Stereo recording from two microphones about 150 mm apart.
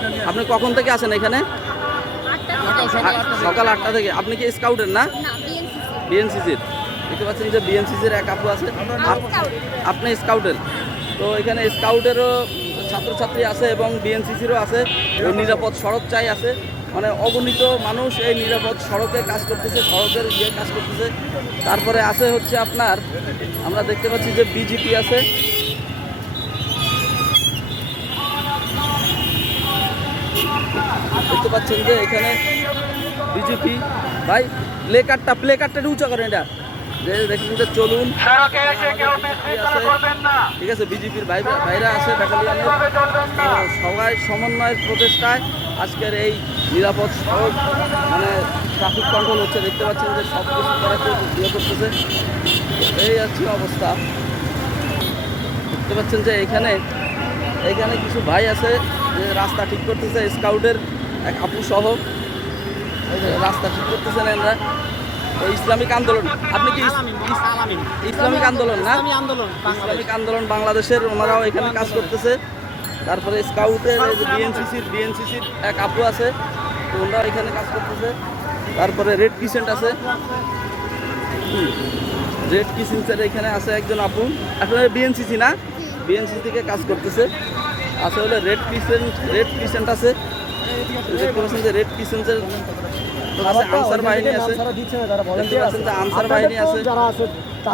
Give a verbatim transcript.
আপনি কখন থেকে আসেন এখানে? সকাল আটটা থেকে। আপনি কি স্কাউটের না? বিএনসিসির। দেখতে পাচ্ছেন যে বিএনসিসির এক আপু আছে, আপনি স্কাউটের। তো এখানে স্কাউটেরও ছাত্রছাত্রী আছে এবং বিএনসিসিরও আছে। নিরাপদ সড়ক চাই আছে, মানে অগণিত মানুষ এই নিরাপদ সড়কে কাজ করতেছে, সড়কের ইয়ে কাজ করতেছে। তারপরে আছে হচ্ছে আপনার, আমরা দেখতে পাচ্ছি যে বিজেপি আছে, দেখতে পাচ্ছেন যে এখানে বিজেপি। ভাই প্লে কার্ডটা প্লে কার্ডটা উঁচা করেন, এটা যে দেখুন যে চলুন, ঠিক আছে। বিজেপির ভাই ভাইরা আছে ব্যাটালিয়নের, সবাই সমন্বয়ের প্রচেষ্টায় আজকের এই নিরাপদ সড়ক মানে ট্রাফিক কন্ট্রোল হচ্ছে। দেখতে পাচ্ছেন যে সব কিছু করার ইয়ে করতেছে, এই হচ্ছে অবস্থা। দেখতে পাচ্ছেন যে এখানে এখানে কিছু ভাই আছে যে রাস্তা ঠিক করতেছে, স্কাউটের এক আপু সহ রাস্তা ঠিক করতেছেন এরা। ইসলামিক আন্দোলন, আপনি কি ইসলামিক আন্দোলন না? ইসলামিক আন্দোলন বাংলাদেশের ওনারাও এখানে কাজ করতেছে। তারপরে স্কাউটের বিএনসিসির বিএনসিসির এক আপু আছে, তো ওনারাও এখানে কাজ করতেছে। তারপরে রেড ক্রিসেন্ট আছে, রেড ক্রিসেন্টের এখানে আছে একজন আপু, আসলে বিএনসিসি না, বিএনসিসি থেকে কাজ করতেছে। আছে হলে রেড ক্রিসেন্ট, রেড ক্রিসেন্ট আছে, দেখতে পাচ্ছেন যে রেড ক্রিসেন্টের আনসার বাহিনী আছে, দেখতে পাচ্ছেন যে আনসার বাহিনী আছে।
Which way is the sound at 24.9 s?
10° left (ahead or behind).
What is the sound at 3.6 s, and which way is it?
Speech, 5° left (ahead or behind).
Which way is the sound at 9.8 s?
5° right (ahead or behind).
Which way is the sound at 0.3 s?
Centre (ahead or behind).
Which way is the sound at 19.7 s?
10° right (ahead or behind).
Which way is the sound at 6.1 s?
Centre (ahead or behind).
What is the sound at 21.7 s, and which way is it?
Speech, 5° left (ahead or behind).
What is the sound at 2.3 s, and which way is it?
Speech, 25° left (ahead or behind).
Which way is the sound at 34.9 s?
15° left (ahead or behind).